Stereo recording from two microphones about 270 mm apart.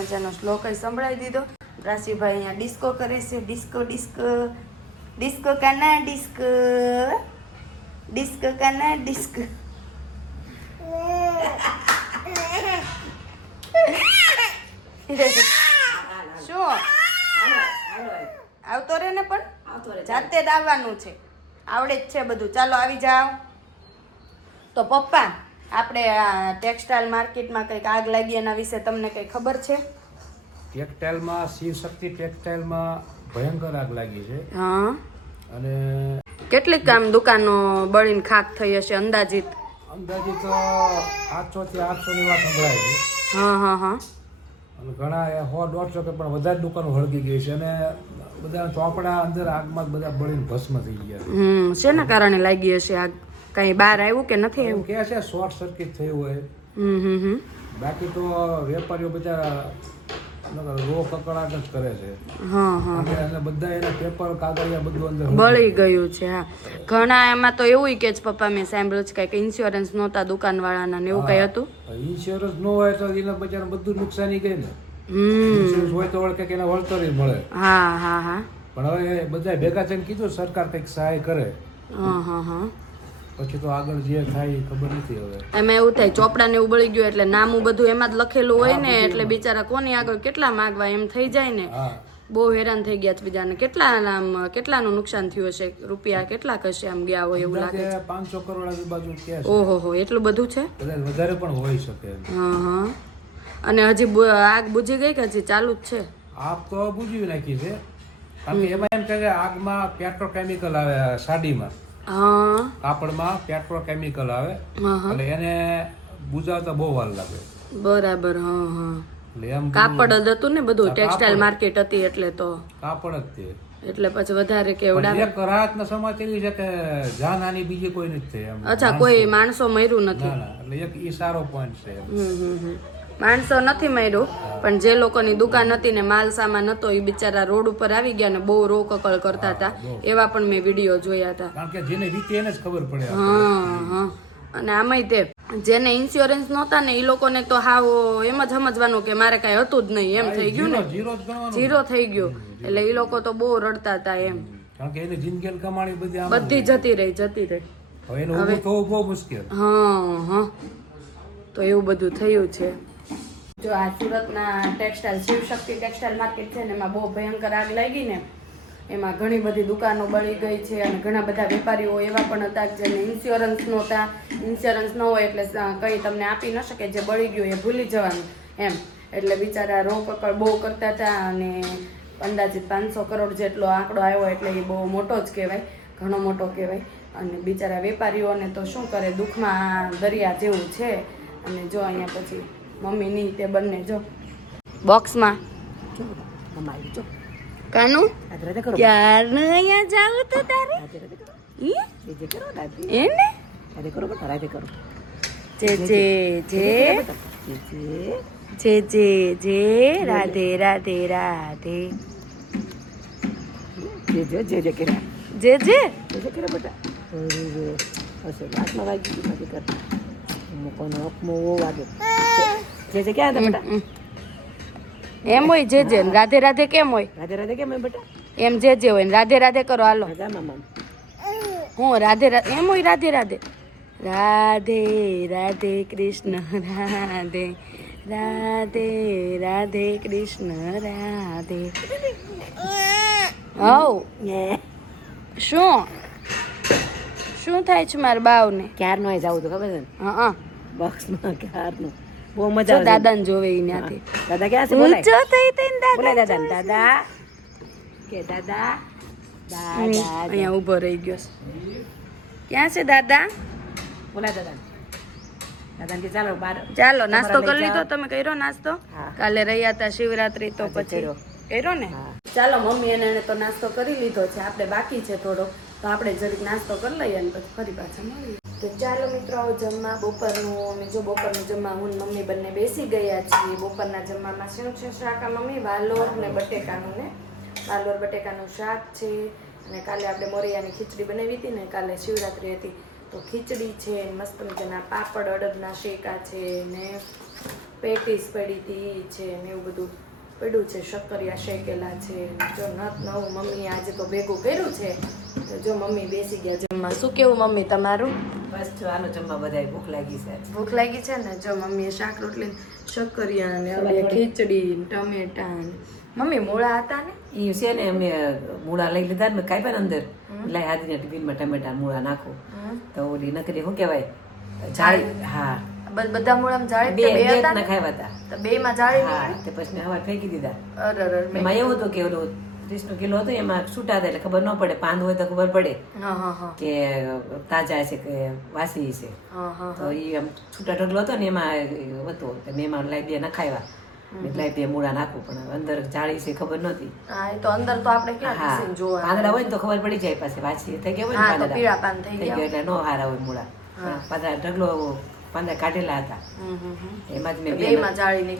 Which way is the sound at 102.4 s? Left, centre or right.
Centre.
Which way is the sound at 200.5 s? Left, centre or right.
Centre.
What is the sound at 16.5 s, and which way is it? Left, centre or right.
Cat, centre.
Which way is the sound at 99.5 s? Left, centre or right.
Centre.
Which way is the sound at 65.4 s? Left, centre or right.
Centre.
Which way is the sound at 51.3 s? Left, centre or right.
Centre.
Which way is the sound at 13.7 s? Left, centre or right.
Centre.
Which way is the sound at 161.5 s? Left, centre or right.
Centre.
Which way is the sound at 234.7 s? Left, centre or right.
Right.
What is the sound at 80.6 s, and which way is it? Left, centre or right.
Speech, centre.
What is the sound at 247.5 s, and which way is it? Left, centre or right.
A woman's voice, centre.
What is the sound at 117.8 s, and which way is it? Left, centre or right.
A woman's voice, centre.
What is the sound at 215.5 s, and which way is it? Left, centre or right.
Speech, centre.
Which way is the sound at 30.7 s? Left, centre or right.
Centre.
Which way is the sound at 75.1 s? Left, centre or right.
Centre.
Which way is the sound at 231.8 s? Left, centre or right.
Centre.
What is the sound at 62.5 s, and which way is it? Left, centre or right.
A woman's voice, centre.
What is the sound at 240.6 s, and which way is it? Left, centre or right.
Speech, right.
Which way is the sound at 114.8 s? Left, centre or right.
Centre.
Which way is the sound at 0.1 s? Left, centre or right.
Centre.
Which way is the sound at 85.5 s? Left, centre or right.
Centre.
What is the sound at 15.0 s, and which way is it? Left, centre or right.
Baby cry, centre.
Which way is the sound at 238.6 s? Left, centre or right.
Right.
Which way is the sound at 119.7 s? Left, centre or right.
Centre.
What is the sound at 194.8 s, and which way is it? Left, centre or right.
Speech, centre.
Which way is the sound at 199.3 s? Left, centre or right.
Right.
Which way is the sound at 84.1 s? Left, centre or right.
Centre.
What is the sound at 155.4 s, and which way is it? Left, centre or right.
A woman's voice, centre.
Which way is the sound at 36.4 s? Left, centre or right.
Centre.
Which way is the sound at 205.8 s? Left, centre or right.
Centre.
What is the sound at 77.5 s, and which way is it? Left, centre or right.
Speech, centre.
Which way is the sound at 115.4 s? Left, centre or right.
Centre.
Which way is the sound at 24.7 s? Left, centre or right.
Centre.